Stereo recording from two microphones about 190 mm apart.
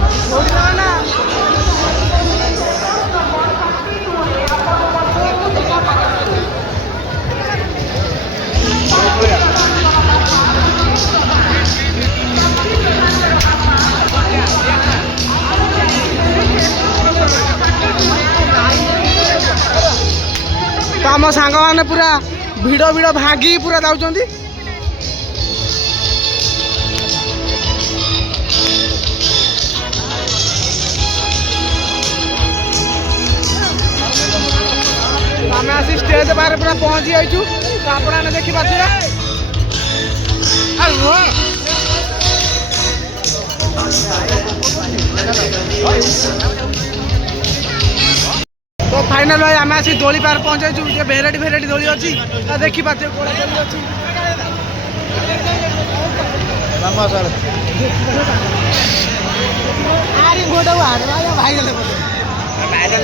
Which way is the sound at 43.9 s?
10° left (ahead or behind).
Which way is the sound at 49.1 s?
5° left (ahead or behind).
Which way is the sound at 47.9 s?
45° left (ahead or behind).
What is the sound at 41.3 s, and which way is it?
Music, 5° left (ahead or behind).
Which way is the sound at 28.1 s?
35° left (ahead or behind).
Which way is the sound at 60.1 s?
35° right (ahead or behind).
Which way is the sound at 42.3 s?
10° left (ahead or behind).